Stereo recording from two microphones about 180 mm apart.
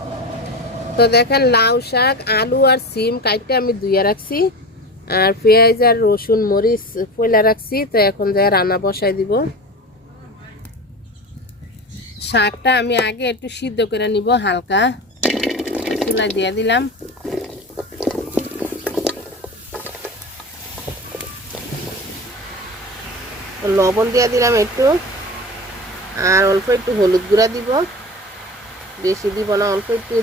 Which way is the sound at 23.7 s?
15° right (ahead or behind).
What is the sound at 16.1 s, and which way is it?
Speech, 80° left.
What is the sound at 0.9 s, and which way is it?
Speech, 65° left (ahead or behind).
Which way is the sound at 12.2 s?
70° left (ahead or behind).